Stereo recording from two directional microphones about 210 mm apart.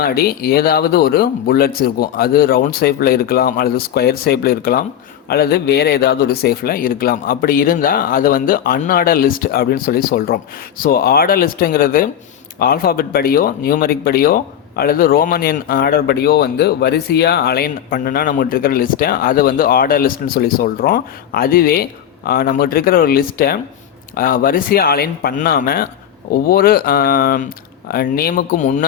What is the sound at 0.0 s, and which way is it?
Speech, 45° left (ahead or behind).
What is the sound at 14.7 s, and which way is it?
Speech, 45° left (ahead or behind).